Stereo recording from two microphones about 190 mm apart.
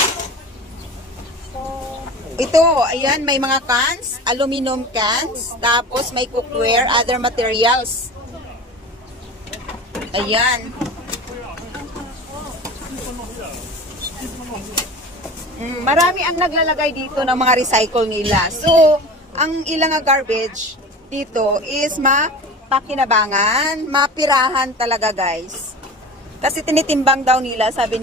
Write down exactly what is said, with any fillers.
Ito, ayan, may mga cans, aluminum cans, tapos may cookware, other materials. Ayan. Mm, marami ang naglalagay dito ng mga recycle nila. So, ang ilang garbage dito is mapakinabangan, mapirahan talaga guys. Kasi tinitimbang daw nila, sabi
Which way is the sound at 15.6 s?
40° right (ahead or behind).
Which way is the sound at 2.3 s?
15° right (ahead or behind).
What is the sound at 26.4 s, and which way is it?
Speech, 30° right (ahead or behind).